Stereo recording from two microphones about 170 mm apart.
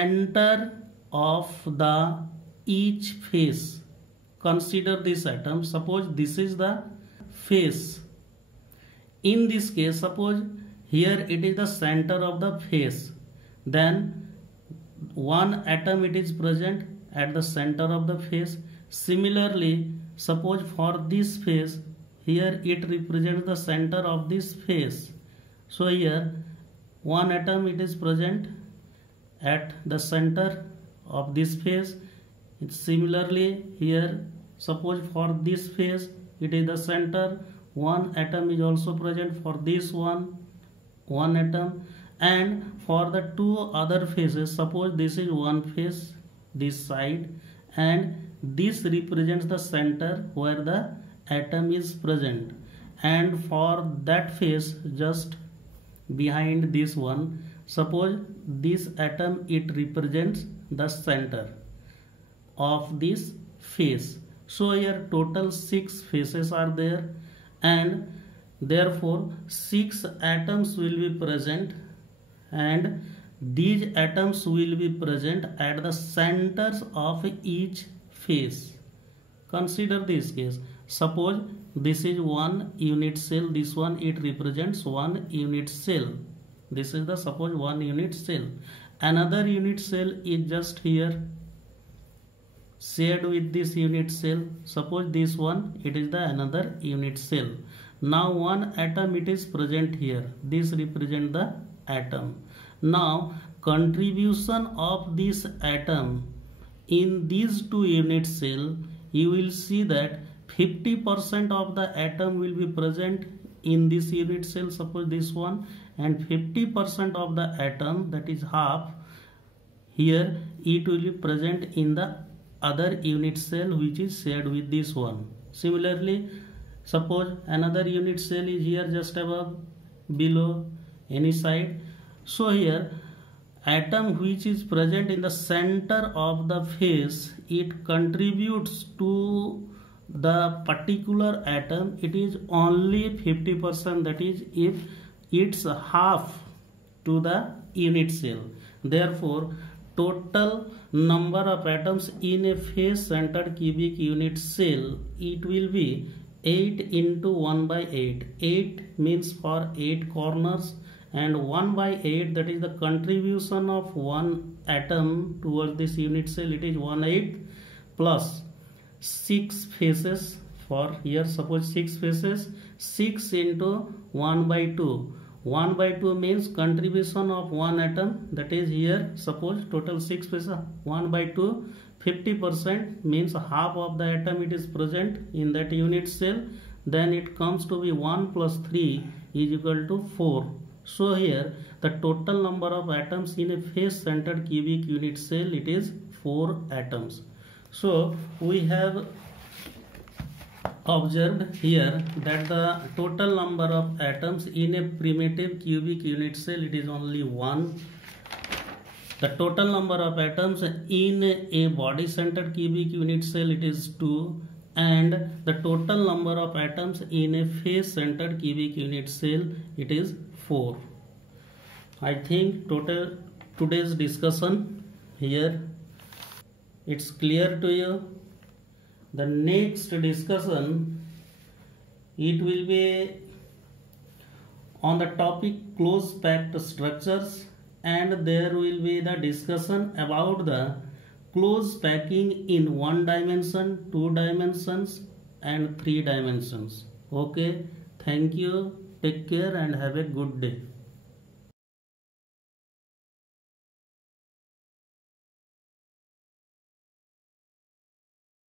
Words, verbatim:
center of the each face. Consider this item. Suppose this is the face. In this case, suppose here it is the center of the face. Then one atom it is present at the center of the face. Similarly, suppose for this face, here it represents the center of this face. So here one atom it is present at the center of this face. It's similarly here, suppose for this face it is the center, one atom is also present for this one, one atom. And for the two other faces, suppose this is one face, this side, and this represents the center where the atom is present. And for that face just behind this one, suppose this atom it represents the center of this face. So here total six faces are there, and therefore six atoms will be present, and these atoms will be present at the centers of each face. Consider this case. Suppose this is one unit cell, this one it represents one unit cell. This is the suppose one unit cell. Another unit cell is just here shared with this unit cell. Suppose this one it is the another unit cell. Now one atom it is present here. This represents the atom. Now contribution of this atom in these two unit cell, you will see that fifty percent of the atom will be present in this unit cell, suppose this one, and fifty percent of the atom, that is half, here it will be present in the other unit cell which is shared with this one. Similarly, suppose another unit cell is here just above, below, any side. So here atom which is present in the center of the face, it contributes to the particular atom. It is only fifty percent, that is if it's half to the unit cell. Therefore total number of atoms in a face centered cubic unit cell, it will be eight into one by eight. eight means for eight corners, and one by eight, that is the contribution of one atom towards this unit cell, it is one eighth, plus six faces. For here suppose six faces, six into one by two. one by two means contribution of one atom, that is here suppose total six faces, one by two, fifty percent means half of the atom it is present in that unit cell. Then it comes to be one plus three is equal to four. So here the total number of atoms in a face centered cubic unit cell, it is four atoms. So we have observed here that the total number of atoms in a primitive cubic unit cell, it is only one. The total number of atoms in a body centered cubic unit cell, it is two. And the total number of atoms in a face centered cubic unit cell, it is four. I think total today's discussion here it's clear to you. The next discussion, it will be on the topic close packed structures, and there will be the discussion about the close packing in one dimension, two dimensions and three dimensions. Okay, thank you, take care and have a good day.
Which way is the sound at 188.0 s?
25° right (ahead or behind).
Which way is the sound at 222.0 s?
30° right (ahead or behind).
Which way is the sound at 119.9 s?
30° right (ahead or behind).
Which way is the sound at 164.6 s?
30° right (ahead or behind).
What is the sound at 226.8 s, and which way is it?
Speech, 30° right (ahead or behind).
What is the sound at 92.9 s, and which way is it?
Speech, 35° right (ahead or behind).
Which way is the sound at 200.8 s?
30° right (ahead or behind).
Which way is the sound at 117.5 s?
30° right (ahead or behind).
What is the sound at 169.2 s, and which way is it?
Speech, 30° right (ahead or behind).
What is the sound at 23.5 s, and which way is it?
Speech, 40° right (ahead or behind).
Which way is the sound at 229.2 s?
30° right (ahead or behind).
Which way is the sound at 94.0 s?
35° right (ahead or behind).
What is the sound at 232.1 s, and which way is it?
Speech, 35° right (ahead or behind).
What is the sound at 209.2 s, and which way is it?
Speech, 30° right (ahead or behind).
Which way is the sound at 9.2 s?
35° right (ahead or behind).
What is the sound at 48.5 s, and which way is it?
Speech, 35° right (ahead or behind).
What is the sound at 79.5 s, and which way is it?
Speech, 35° right (ahead or behind).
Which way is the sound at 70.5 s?
25° right (ahead or behind).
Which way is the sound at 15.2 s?
35° right (ahead or behind).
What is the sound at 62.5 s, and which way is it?
Speech, 35° right (ahead or behind).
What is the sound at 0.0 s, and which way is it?
Speech, 35° right (ahead or behind).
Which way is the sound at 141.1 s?
35° right (ahead or behind).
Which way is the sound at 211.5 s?
35° right (ahead or behind).